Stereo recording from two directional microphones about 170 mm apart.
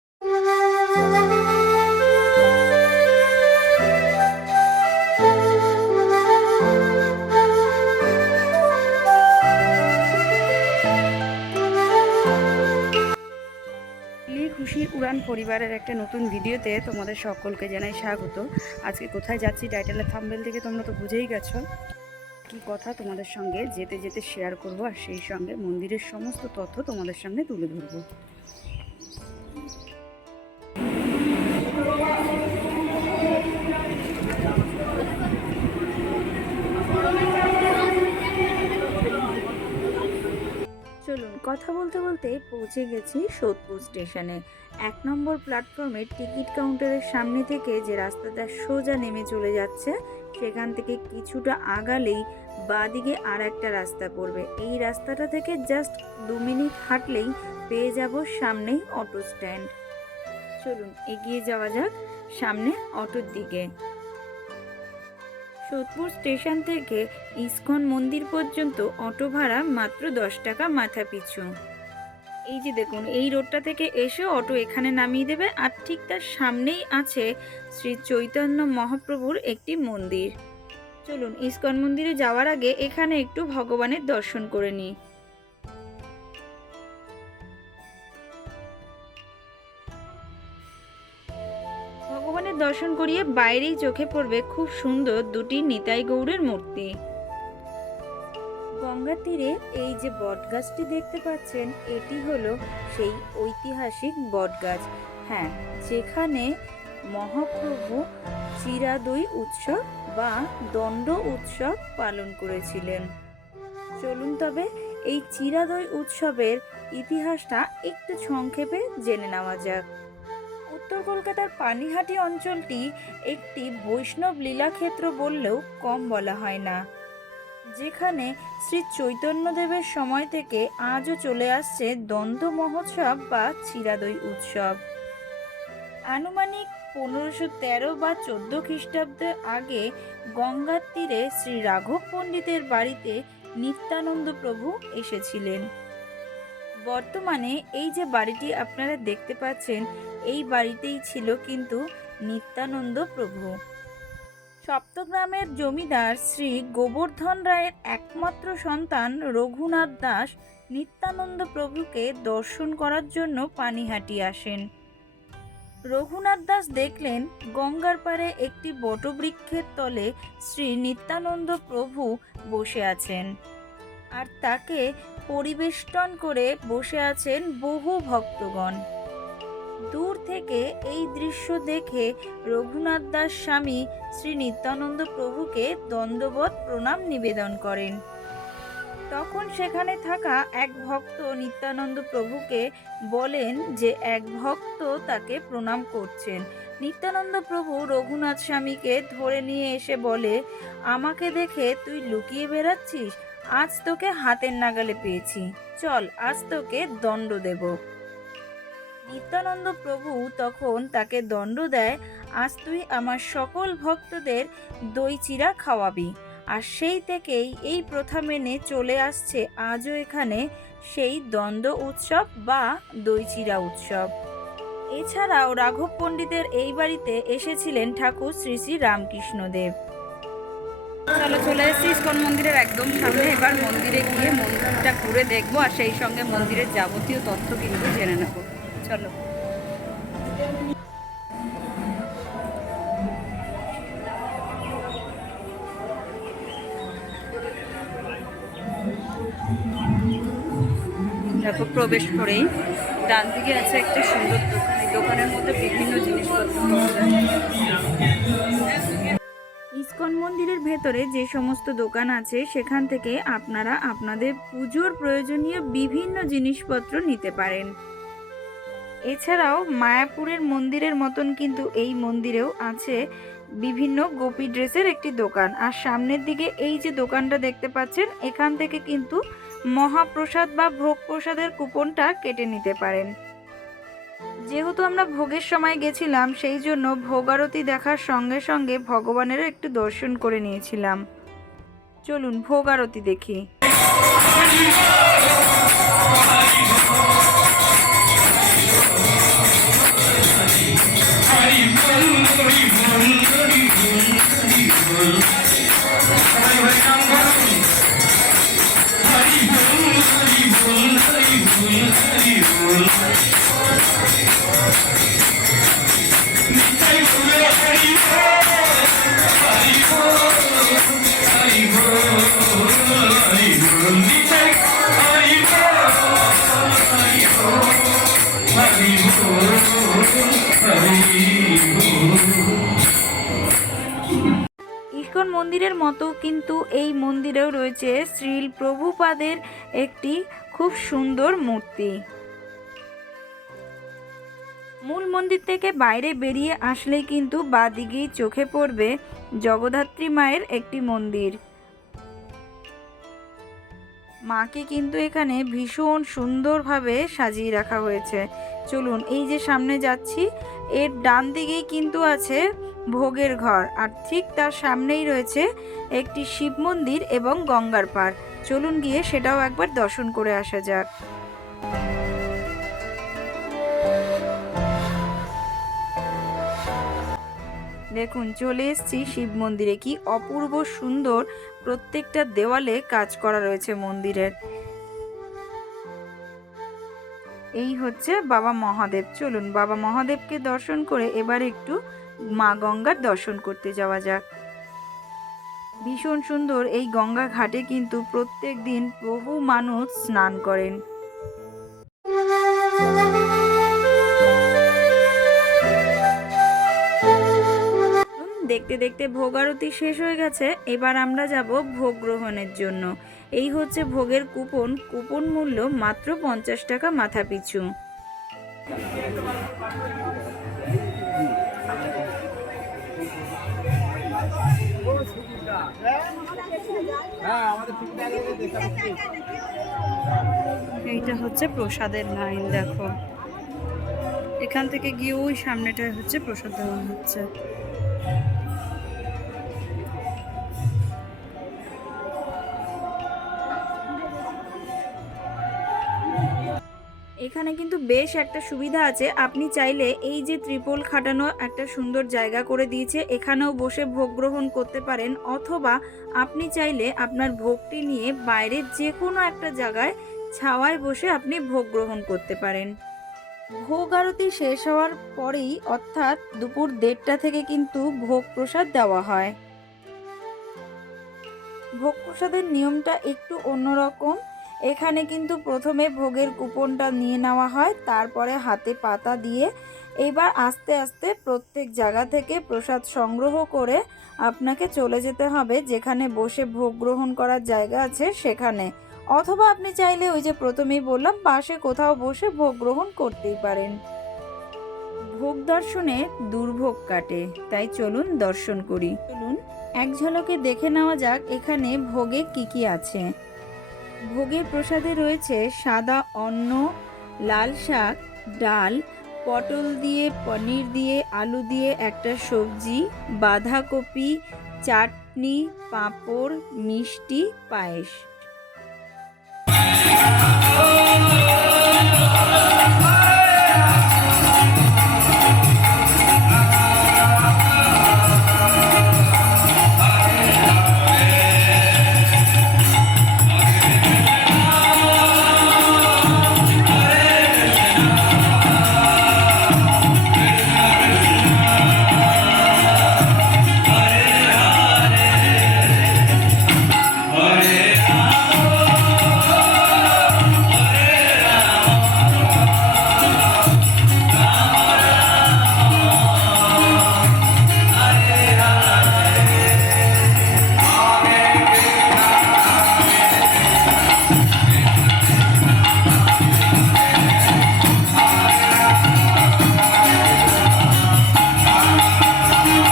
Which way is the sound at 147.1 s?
5° left (ahead or behind).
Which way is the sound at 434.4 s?
Centre (ahead or behind).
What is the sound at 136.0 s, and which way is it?
Speech, 20° left (ahead or behind).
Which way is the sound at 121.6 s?
20° left (ahead or behind).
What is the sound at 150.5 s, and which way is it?
Speech, 15° left (ahead or behind).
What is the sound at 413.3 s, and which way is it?
Speech, 15° left (ahead or behind).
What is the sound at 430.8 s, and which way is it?
Speech, 5° left (ahead or behind).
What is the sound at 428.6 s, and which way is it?
Speech, 45° left (ahead or behind).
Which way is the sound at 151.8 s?
Centre (ahead or behind).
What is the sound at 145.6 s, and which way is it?
Music, centre (ahead or behind).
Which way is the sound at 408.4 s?
15° left (ahead or behind).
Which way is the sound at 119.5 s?
15° left (ahead or behind).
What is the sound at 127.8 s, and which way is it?
Speech, 20° left (ahead or behind).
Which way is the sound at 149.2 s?
Centre (ahead or behind).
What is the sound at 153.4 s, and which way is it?
Speech, centre (ahead or behind).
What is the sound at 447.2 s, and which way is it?
A woman's voice, 25° left (ahead or behind).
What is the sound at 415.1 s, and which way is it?
Speech, 5° left (ahead or behind).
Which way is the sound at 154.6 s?
20° left (ahead or behind).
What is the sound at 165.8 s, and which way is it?
Speech, 20° left (ahead or behind).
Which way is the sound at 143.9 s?
20° left (ahead or behind).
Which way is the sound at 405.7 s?
Centre (ahead or behind).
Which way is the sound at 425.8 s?
45° left (ahead or behind).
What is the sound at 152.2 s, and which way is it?
Speech, 15° left (ahead or behind).